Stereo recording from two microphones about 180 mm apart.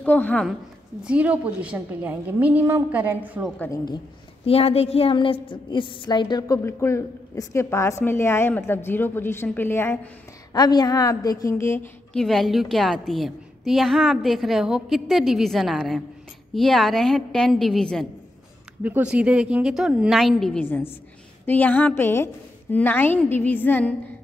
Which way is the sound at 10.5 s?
25° left (ahead or behind).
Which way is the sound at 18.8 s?
10° right (ahead or behind).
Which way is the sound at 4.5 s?
35° left (ahead or behind).